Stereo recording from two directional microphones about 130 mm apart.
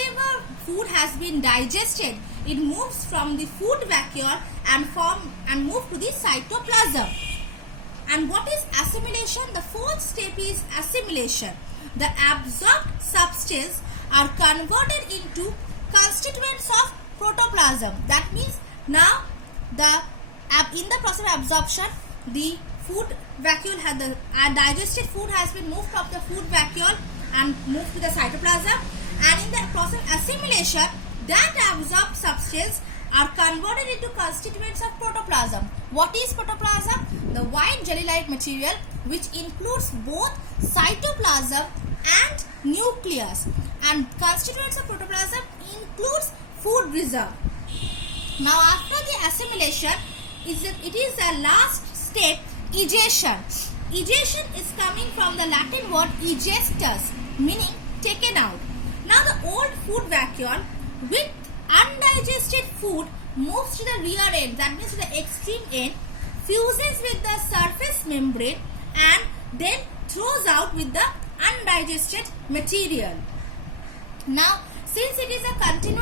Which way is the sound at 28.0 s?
80° left.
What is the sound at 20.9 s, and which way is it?
A woman's voice, 50° left (ahead or behind).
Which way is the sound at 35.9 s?
50° left (ahead or behind).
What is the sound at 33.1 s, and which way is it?
A woman's voice, 60° left (ahead or behind).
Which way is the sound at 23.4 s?
75° left (ahead or behind).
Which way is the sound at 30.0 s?
65° left (ahead or behind).